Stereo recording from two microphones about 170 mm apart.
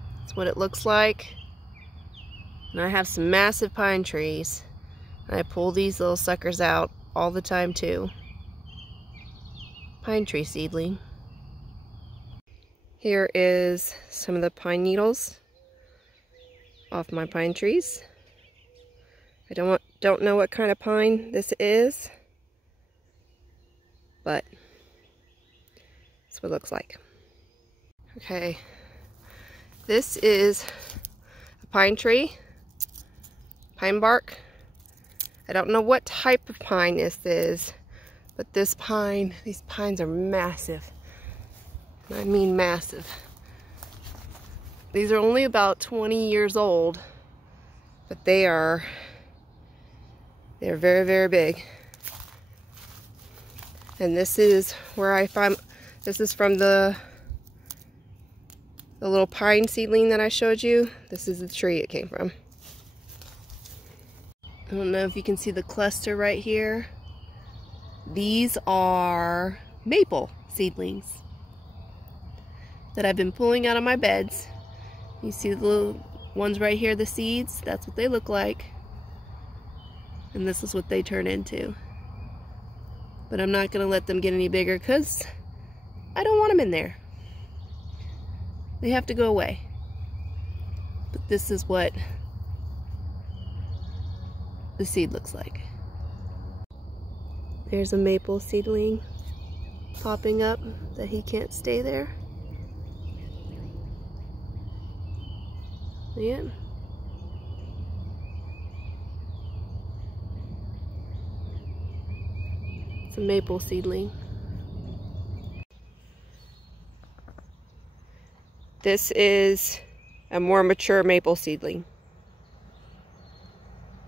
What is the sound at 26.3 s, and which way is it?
Speech, 5° right (ahead or behind).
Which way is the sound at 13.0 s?
5° right (ahead or behind).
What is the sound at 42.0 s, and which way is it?
Speech, 5° right (ahead or behind).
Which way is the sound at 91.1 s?
Centre (ahead or behind).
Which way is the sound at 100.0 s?
20° right (ahead or behind).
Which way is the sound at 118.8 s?
5° right (ahead or behind).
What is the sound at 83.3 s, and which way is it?
Speech, centre (ahead or behind).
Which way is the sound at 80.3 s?
Centre (ahead or behind).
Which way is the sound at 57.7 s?
20° right (ahead or behind).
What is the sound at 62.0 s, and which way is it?
Speech, centre (ahead or behind).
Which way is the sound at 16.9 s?
Centre (ahead or behind).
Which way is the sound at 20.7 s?
10° right (ahead or behind).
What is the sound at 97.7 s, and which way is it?
Speech, 15° right (ahead or behind).